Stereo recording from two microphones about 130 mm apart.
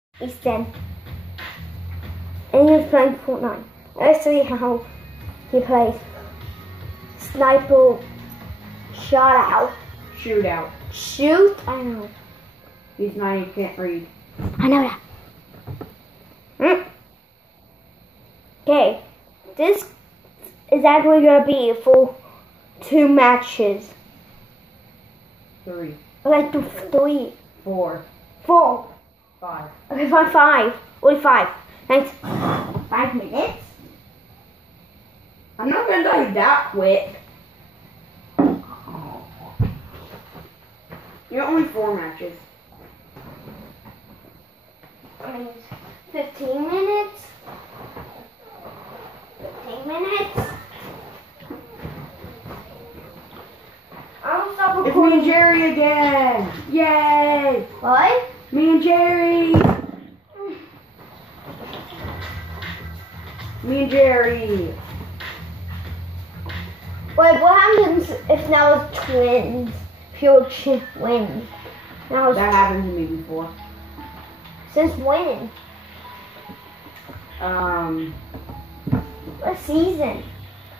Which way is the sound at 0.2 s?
Centre (ahead or behind).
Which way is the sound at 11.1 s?
30° right (ahead or behind).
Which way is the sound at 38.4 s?
25° right (ahead or behind).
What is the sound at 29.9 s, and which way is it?
Speech, 10° left (ahead or behind).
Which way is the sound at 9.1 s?
35° right (ahead or behind).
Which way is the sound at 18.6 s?
Centre (ahead or behind).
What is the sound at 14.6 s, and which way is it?
Speech, 15° left (ahead or behind).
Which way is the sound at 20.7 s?
5° right (ahead or behind).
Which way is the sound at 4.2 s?
20° right (ahead or behind).